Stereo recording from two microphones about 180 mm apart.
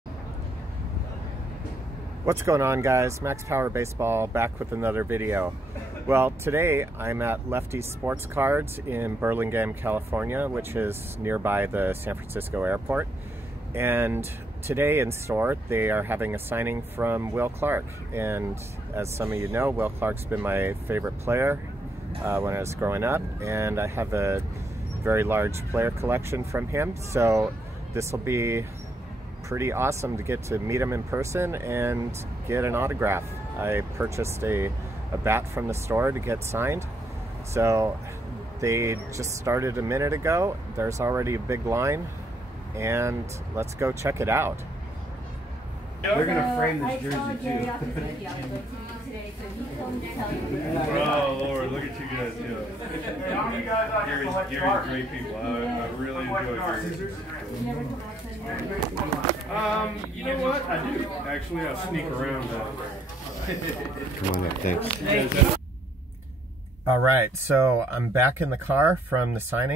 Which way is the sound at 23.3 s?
15° right (ahead or behind).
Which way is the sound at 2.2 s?
15° right (ahead or behind).